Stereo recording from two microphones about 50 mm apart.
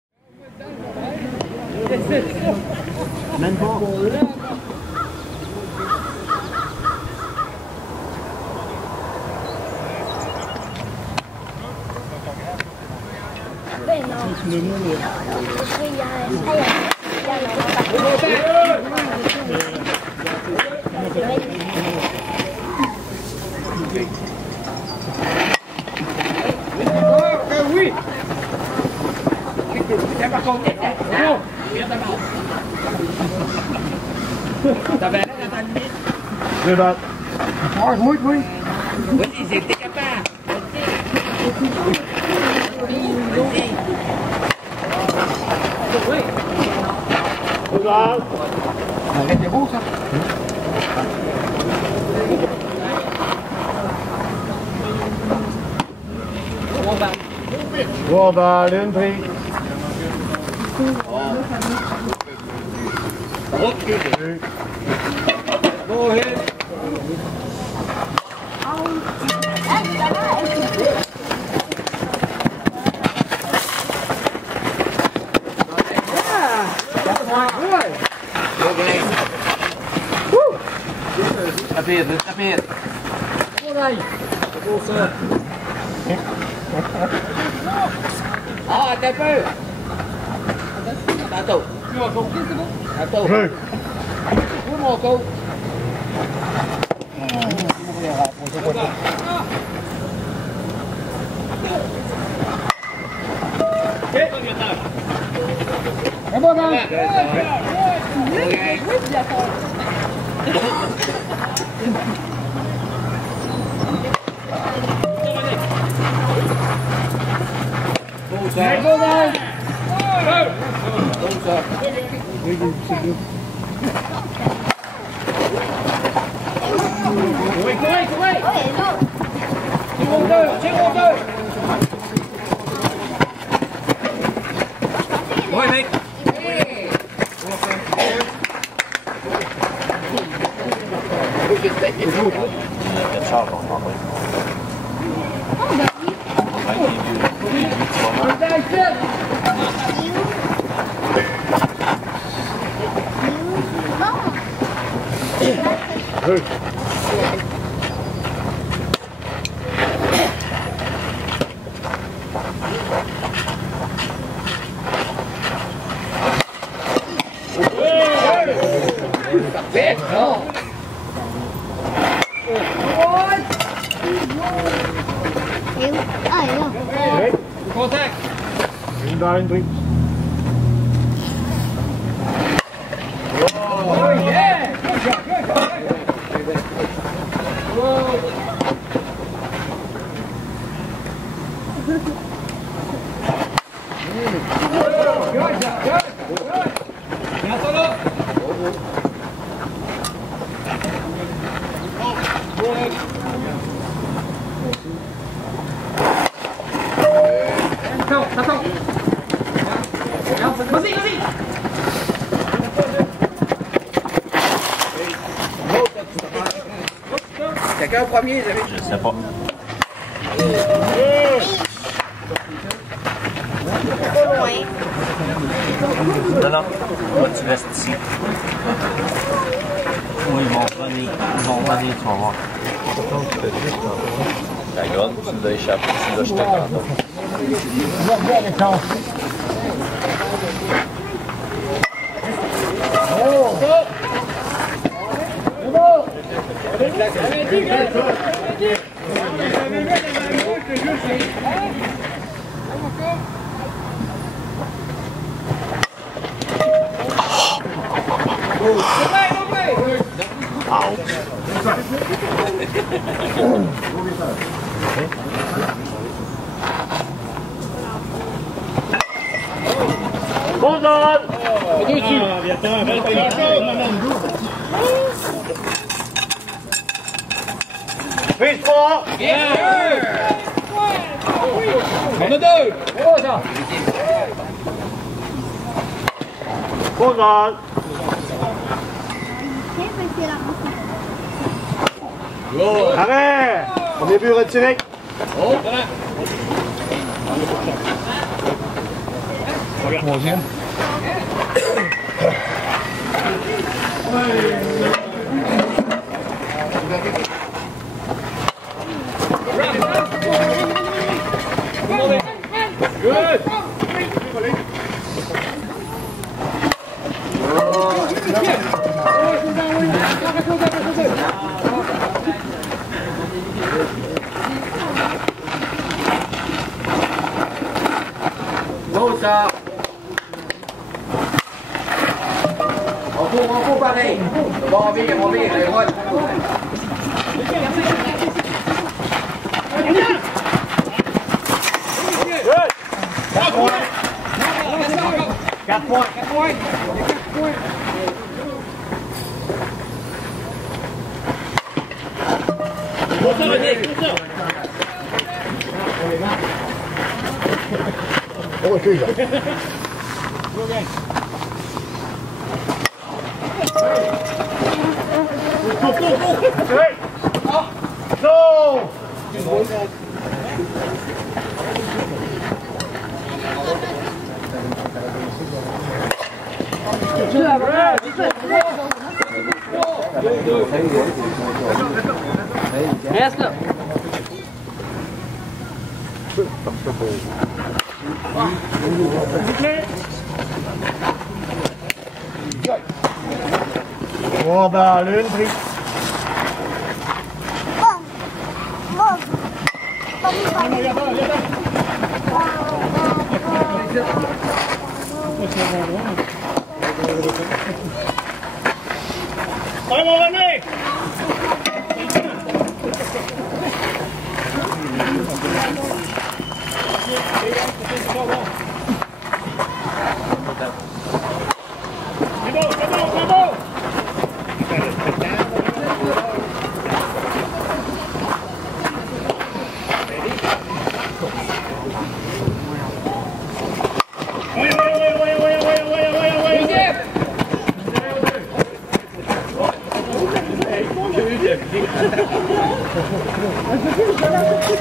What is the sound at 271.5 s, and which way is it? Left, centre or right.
Speech, centre.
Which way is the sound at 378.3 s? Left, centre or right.
Right.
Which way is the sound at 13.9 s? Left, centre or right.
Centre.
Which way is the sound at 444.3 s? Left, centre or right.
Right.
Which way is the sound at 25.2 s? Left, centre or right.
Right.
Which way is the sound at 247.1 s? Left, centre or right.
Left.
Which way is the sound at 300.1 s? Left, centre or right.
Centre.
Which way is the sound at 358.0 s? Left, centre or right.
Centre.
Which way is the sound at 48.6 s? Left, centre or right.
Left.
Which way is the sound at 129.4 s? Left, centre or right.
Left.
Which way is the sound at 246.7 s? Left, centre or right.
Left.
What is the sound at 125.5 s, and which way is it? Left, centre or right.
Train, left.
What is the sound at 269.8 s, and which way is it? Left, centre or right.
Zipper, centre.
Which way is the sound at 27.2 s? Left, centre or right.
Right.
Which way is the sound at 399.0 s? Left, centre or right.
Left.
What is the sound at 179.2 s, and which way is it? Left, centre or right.
Speech, right.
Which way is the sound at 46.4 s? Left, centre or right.
Centre.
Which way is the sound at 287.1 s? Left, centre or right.
Centre.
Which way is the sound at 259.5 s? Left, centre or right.
Left.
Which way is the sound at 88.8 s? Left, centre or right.
Right.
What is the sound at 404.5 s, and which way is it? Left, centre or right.
Speech, left.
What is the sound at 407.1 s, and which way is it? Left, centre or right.
A man's voice, left.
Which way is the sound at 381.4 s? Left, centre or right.
Right.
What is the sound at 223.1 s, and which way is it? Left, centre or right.
Boat, left.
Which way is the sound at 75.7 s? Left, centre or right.
Left.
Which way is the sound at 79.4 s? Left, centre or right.
Centre.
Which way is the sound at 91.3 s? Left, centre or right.
Right.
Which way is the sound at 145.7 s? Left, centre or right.
Centre.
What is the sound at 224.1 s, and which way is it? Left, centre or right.
Boat, left.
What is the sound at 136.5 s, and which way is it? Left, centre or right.
Run, left.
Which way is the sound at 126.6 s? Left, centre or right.
Left.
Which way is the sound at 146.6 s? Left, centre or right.
Left.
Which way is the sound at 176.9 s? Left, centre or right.
Left.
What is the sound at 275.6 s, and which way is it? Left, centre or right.
Dishes, right.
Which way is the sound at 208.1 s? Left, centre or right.
Right.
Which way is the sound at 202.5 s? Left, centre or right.
Centre.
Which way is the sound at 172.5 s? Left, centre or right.
Right.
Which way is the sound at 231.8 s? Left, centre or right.
Left.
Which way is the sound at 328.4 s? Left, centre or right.
Right.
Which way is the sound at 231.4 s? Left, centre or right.
Left.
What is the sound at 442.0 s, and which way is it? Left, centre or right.
Hubbub, centre.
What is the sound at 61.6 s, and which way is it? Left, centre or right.
Speech, centre.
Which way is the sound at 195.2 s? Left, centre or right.
Right.